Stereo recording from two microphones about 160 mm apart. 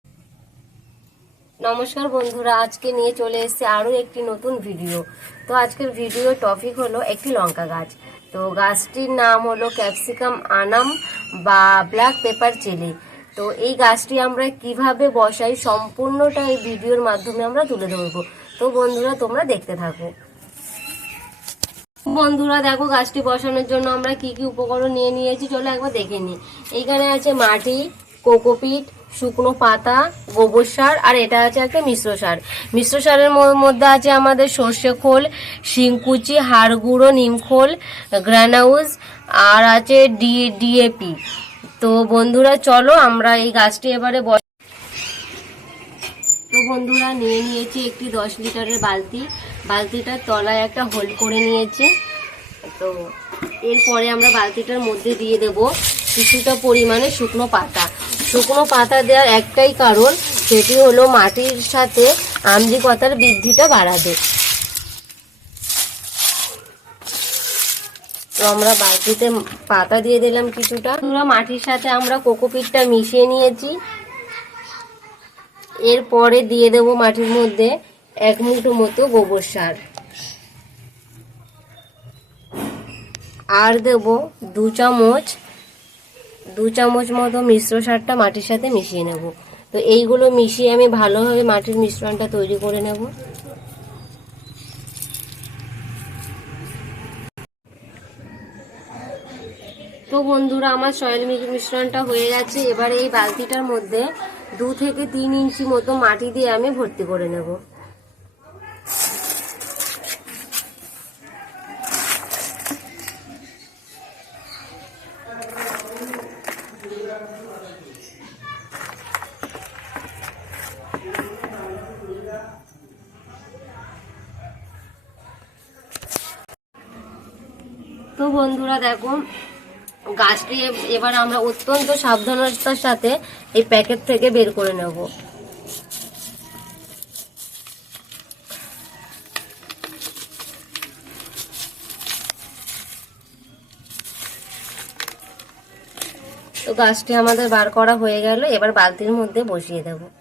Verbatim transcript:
নমস্কার বন্ধুরা, আজকে নিয়ে চলে এসেছে আরো একটি নতুন ভিডিও। তো আজকের ভিডিও টপিক হলো একটি লঙ্কা গাছ। তো গাছটির নাম হলো ক্যাপসিকাম আনাম বা ব্ল্যাক পেপার চিলি। তো এই গাছটি আমরা কিভাবে বসাই সম্পূর্ণটা এই ভিডিওর মাধ্যমে আমরা তুলে ধরবো। তো বন্ধুরা তোমরা দেখতে থাকো। বন্ধুরা দেখো, গাছটি বসানোর জন্য আমরা কি কি উপকরণ নিয়ে নিয়েছি চলো একবার দেখে নিই। এইখানে আছে মাটি, কোকোপিট, শুকনো পাতা, গোবর সার, আর এটা আছে একটা মিশ্র সার। মিশ্র সারের মধ্যে আছে আমাদের সর্ষে খোল, শিংকুচি, হাড় গুঁড়ো, নিমখোল, গ্রানাউজ, আর আছে ডি ডিএপি। তো বন্ধুরা চলো আমরা এই গাছটি এবারে বস তো বন্ধুরা নিয়ে নিয়েছি একটি দশ লিটারের বালতি। বালতিটার তলায় একটা হোল করে নিয়েছি। তো এরপরে আমরা বালতিটার মধ্যে দিয়ে দেব কিছুটা পরিমাণে শুকনো পাতা। শুকনো পাতা দেওয়ার একটাই কারণ, সেটি হলো মাটির সাথে আম্লিকতার বৃদ্ধিটা বাড়াবে। তো আমরা বালতিতে পাতা দিয়ে দিলাম কিছুটা। মাটির সাথে আমরা কোকোপিটটা মিশিয়ে নিয়েছি। এরপরে দিয়ে দেব মাটির মধ্যে এক মুঠো মতো গোবর সার, আর দেব দু চামচ দু চামচ মতো মিশ্র সারটা মাটির সাথে মিশিয়ে নেব। তো এইগুলো মিশিয়ে আমি ভালোভাবে মাটির মিশ্রণটা তৈরি করে নেব। তো বন্ধুরা আমার সয়েল মিশ্রণটা হয়ে গেছে। এবারে এই বালতিটার মধ্যে দু থেকে তিন ইঞ্চি মতো মাটি দিয়ে আমি ভর্তি করে নেব। তো বন্ধুরা দেখো, গাছটি এবার আমরা অত্যন্ত সাবধানতার সাথে এই প্যাকেট থেকে বের করে নেব। তো গাছটি আমাদের বার করা হয়ে গেল। এবার বালতির মধ্যে বসিয়ে দেব।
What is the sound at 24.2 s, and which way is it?
Speech, 10° left (ahead or behind).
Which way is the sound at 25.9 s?
20° left (ahead or behind).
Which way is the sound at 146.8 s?
20° left (ahead or behind).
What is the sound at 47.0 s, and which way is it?
A woman's voice, 15° left (ahead or behind).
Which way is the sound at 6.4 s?
Centre (ahead or behind).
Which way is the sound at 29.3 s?
15° left (ahead or behind).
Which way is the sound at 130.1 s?
15° left (ahead or behind).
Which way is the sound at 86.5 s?
5° left (ahead or behind).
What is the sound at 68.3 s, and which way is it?
Speech, centre (ahead or behind).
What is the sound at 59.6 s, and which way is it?
A woman's voice, 20° left (ahead or behind).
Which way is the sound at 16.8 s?
15° left (ahead or behind).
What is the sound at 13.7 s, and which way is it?
A woman's voice, 10° left (ahead or behind).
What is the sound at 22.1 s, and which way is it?
Speech, 10° left (ahead or behind).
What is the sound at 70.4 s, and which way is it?
Speech, centre (ahead or behind).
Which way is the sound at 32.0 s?
15° left (ahead or behind).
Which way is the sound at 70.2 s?
40° left (ahead or behind).